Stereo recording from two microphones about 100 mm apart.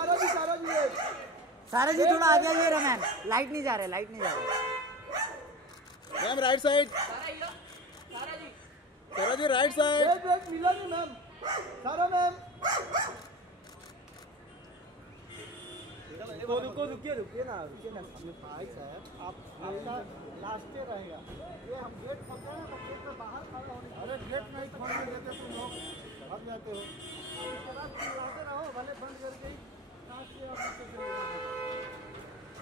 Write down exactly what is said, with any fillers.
सारा जी थोड़ा आगे आइए रहमान, लाइट नहीं जा रहे, लाइट नहीं जा रहे। मैम राइट साइड, सारा जी, सारा जी राइट साइड। एक एक मिला नहीं मैम, सारा मैम। रुको रुको रुकिए रुकिए ना रुकिए ना भाई साहब, आप आपका लास्ट रहेगा। ये हम गेट खोलते हैं, गेट में बाहर खड़ा होने। अरे गेट नहीं खोलने देते तुम लोग, भाग जाते हो। इस तरह चिल्लाते रहो, भले बंद करके ही सांस से और नीचे चले जाओ।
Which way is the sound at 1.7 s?
30° right (ahead or behind).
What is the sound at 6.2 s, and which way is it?
Speech, 50° left (ahead or behind).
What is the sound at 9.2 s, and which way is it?
Speech, 55° left (ahead or behind).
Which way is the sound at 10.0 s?
50° right (ahead or behind).